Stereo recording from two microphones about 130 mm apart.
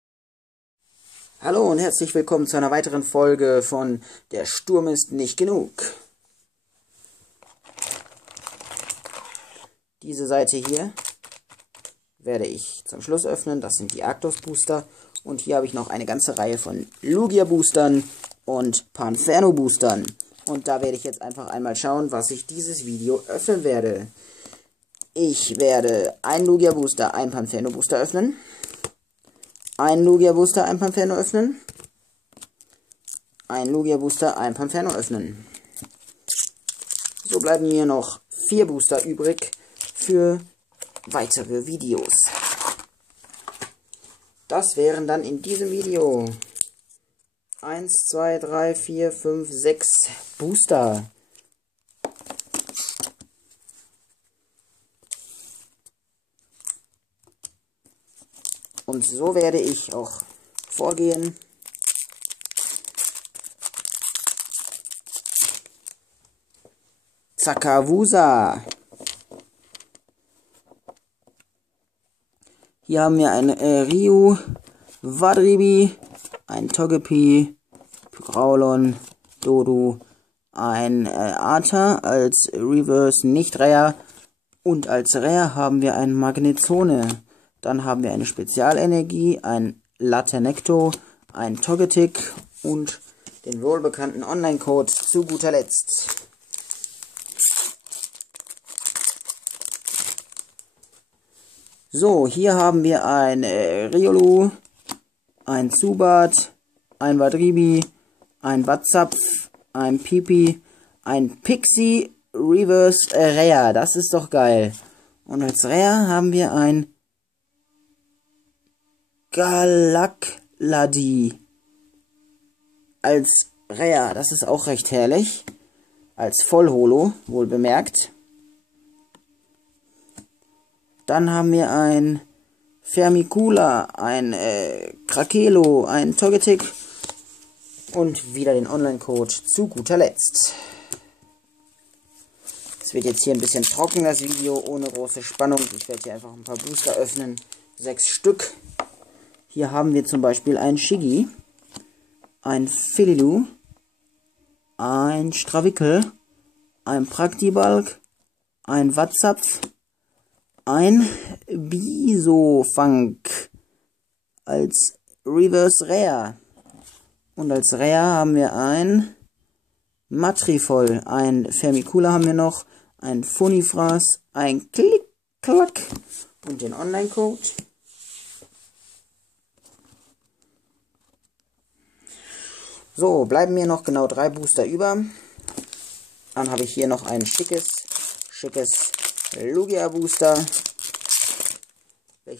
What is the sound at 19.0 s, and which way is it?
Speech, 20° right (ahead or behind).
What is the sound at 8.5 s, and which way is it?
Crumpling, 5° right (ahead or behind).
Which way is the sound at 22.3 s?
25° left (ahead or behind).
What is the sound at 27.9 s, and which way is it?
Speech, 30° right (ahead or behind).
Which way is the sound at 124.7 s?
15° right (ahead or behind).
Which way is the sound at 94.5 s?
30° left (ahead or behind).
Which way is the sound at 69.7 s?
90° left.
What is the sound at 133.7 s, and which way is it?
Speech, 15° left (ahead or behind).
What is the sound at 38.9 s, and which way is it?
Speech, 25° left (ahead or behind).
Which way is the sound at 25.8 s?
5° right (ahead or behind).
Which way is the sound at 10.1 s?
20° left (ahead or behind).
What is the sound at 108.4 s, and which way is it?
Speech, 15° left (ahead or behind).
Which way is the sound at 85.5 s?
10° left (ahead or behind).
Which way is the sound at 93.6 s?
Centre (ahead or behind).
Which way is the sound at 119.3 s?
15° left (ahead or behind).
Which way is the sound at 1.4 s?
10° right (ahead or behind).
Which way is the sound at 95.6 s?
10° left (ahead or behind).